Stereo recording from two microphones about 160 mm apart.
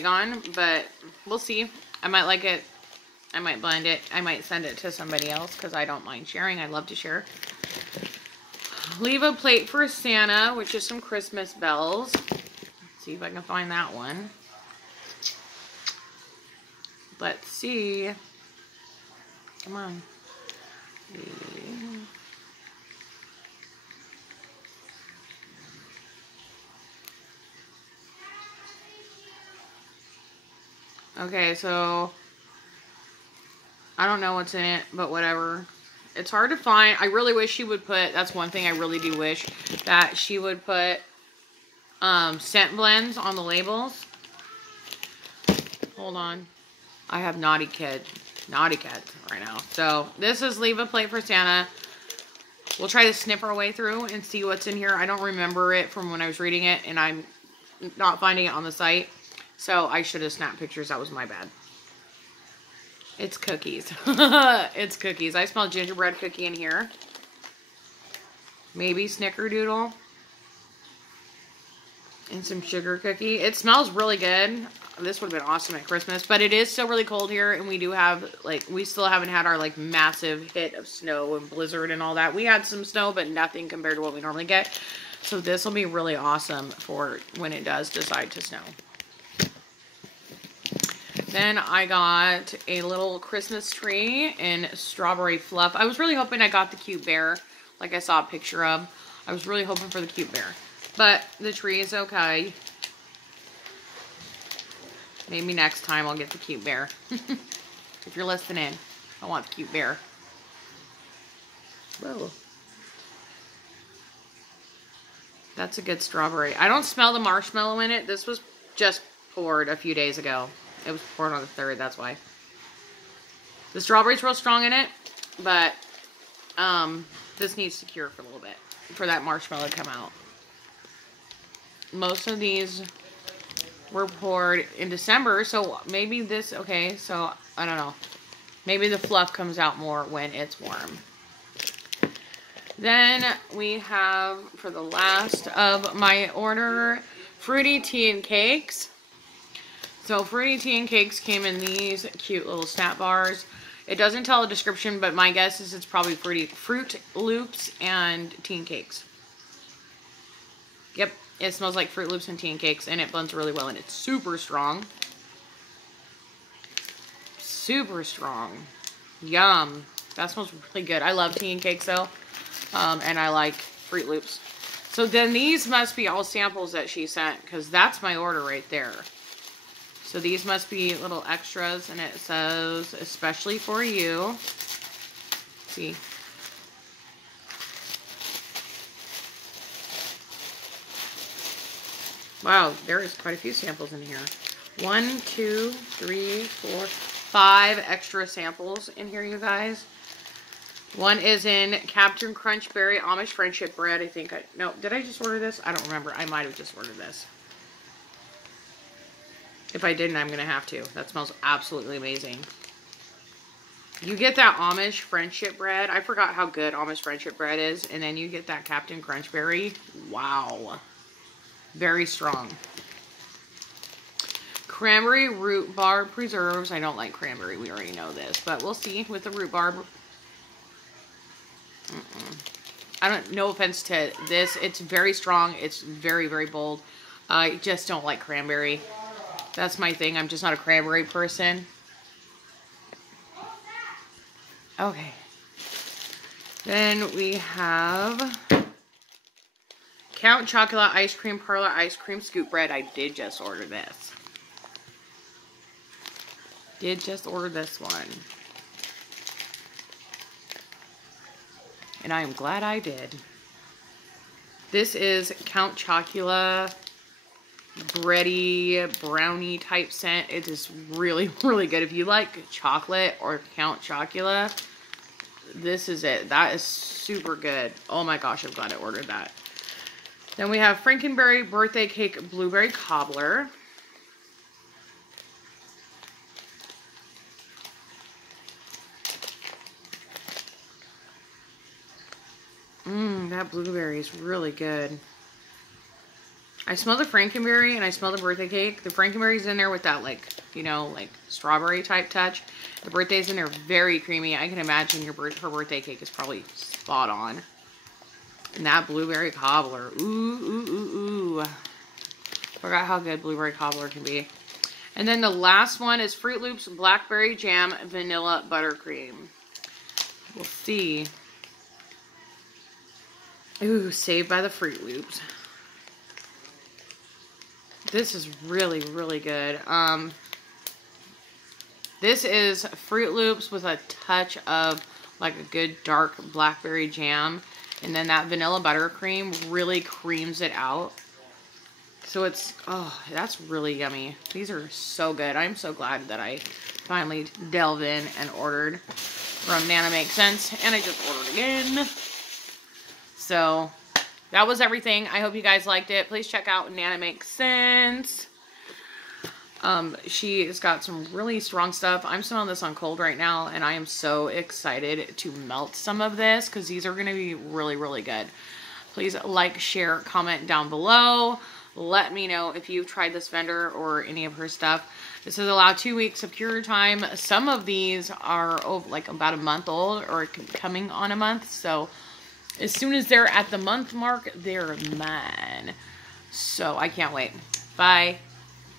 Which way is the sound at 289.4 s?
40° left (ahead or behind).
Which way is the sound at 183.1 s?
5° left (ahead or behind).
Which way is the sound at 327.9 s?
20° left (ahead or behind).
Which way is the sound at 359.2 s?
5° left (ahead or behind).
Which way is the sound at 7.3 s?
50° left (ahead or behind).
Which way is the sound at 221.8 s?
5° left (ahead or behind).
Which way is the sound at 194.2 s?
35° left (ahead or behind).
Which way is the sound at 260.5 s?
30° left (ahead or behind).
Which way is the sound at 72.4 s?
10° left (ahead or behind).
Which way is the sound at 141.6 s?
50° left (ahead or behind).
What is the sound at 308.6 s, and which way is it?
Speech, 10° left (ahead or behind).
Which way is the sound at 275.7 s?
5° left (ahead or behind).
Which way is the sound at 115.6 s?
5° left (ahead or behind).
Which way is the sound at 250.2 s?
5° left (ahead or behind).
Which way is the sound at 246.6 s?
5° left (ahead or behind).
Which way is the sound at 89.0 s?
70° left (ahead or behind).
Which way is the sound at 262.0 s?
Centre (ahead or behind).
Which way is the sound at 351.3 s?
5° left (ahead or behind).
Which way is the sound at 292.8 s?
10° left (ahead or behind).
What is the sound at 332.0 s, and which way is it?
Speech, 5° left (ahead or behind).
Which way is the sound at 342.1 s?
5° left (ahead or behind).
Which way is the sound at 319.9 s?
35° left (ahead or behind).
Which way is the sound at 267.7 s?
20° left (ahead or behind).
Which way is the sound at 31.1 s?
10° left (ahead or behind).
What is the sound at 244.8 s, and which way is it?
Speech, 5° left (ahead or behind).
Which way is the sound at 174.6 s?
30° left (ahead or behind).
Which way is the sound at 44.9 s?
40° left (ahead or behind).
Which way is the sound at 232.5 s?
40° left (ahead or behind).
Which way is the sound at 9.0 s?
5° left (ahead or behind).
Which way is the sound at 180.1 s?
5° left (ahead or behind).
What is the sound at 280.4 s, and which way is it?
Speech, 5° left (ahead or behind).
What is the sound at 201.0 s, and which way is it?
Speech, 10° left (ahead or behind).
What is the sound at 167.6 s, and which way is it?
Speech, 5° left (ahead or behind).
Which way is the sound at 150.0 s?
5° left (ahead or behind).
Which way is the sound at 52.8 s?
Centre (ahead or behind).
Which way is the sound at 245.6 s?
40° left (ahead or behind).